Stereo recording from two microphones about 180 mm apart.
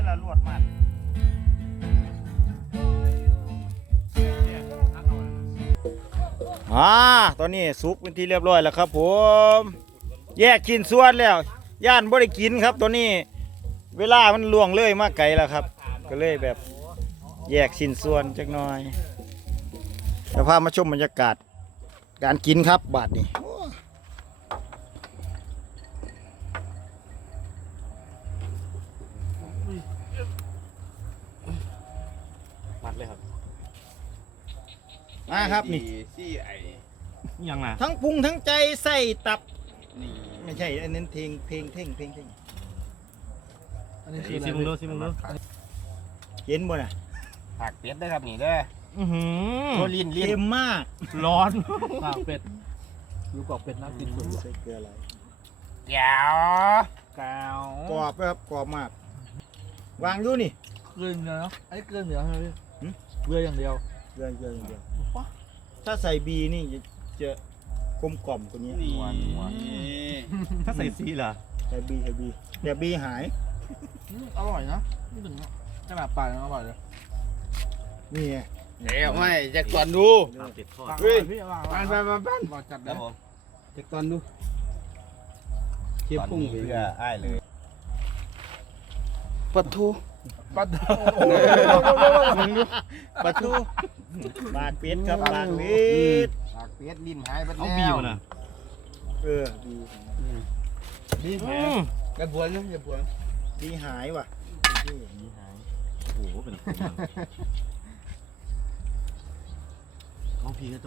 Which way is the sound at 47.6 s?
15° left (ahead or behind).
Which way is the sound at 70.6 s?
5° right (ahead or behind).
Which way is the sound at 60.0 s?
5° left (ahead or behind).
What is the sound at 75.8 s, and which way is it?
Speech, 20° right (ahead or behind).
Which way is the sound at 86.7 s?
15° left (ahead or behind).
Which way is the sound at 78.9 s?
55° right (ahead or behind).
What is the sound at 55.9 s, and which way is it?
Speech, 10° left (ahead or behind).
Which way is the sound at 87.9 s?
30° right (ahead or behind).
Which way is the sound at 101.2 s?
40° right (ahead or behind).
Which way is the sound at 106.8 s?
10° left (ahead or behind).